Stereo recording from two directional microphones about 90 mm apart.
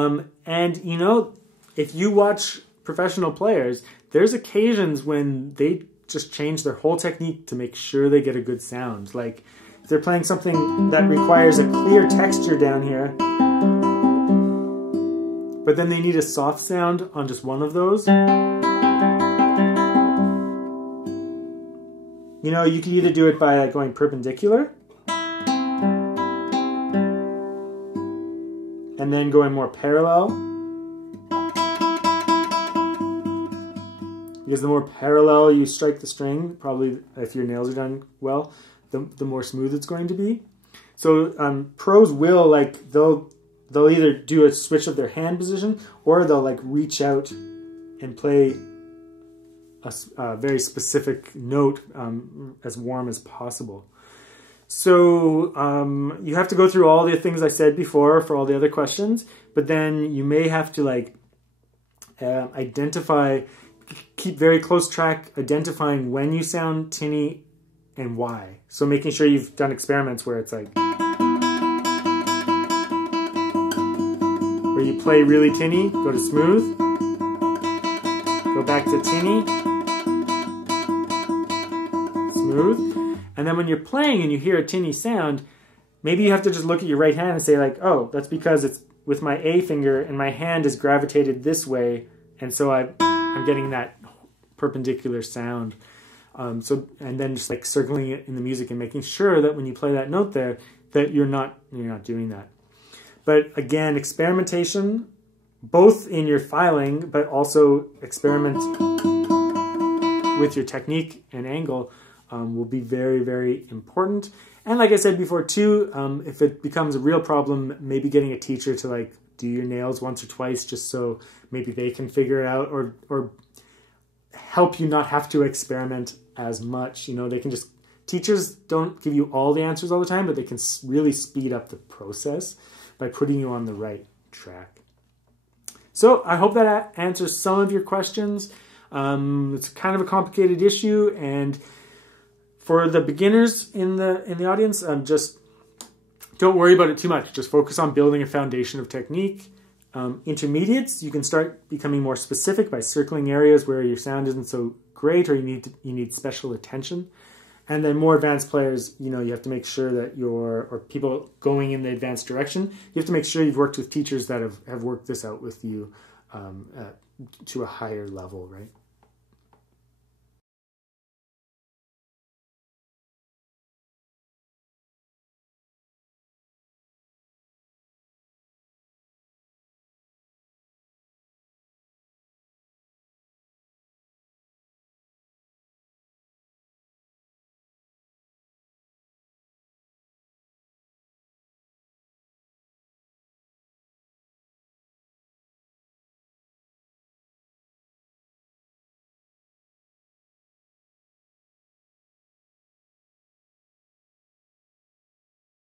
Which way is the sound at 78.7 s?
25° left (ahead or behind).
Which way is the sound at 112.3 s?
35° left (ahead or behind).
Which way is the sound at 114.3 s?
30° left (ahead or behind).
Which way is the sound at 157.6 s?
50° left (ahead or behind).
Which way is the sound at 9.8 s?
45° left (ahead or behind).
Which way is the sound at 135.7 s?
30° left (ahead or behind).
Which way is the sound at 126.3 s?
55° left (ahead or behind).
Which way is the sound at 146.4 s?
20° right (ahead or behind).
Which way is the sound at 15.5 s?
40° left (ahead or behind).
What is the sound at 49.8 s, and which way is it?
Speech, 50° left (ahead or behind).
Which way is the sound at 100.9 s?
15° left (ahead or behind).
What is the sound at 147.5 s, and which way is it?
Speech, centre (ahead or behind).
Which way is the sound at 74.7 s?
30° left (ahead or behind).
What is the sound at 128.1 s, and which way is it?
Speech, 35° left (ahead or behind).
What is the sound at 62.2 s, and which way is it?
Speech, 30° left (ahead or behind).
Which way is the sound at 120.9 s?
50° left (ahead or behind).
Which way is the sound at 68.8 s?
30° left (ahead or behind).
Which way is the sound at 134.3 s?
30° left (ahead or behind).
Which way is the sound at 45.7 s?
50° left (ahead or behind).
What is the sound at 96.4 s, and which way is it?
Speech, 30° left (ahead or behind).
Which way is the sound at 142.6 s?
15° left (ahead or behind).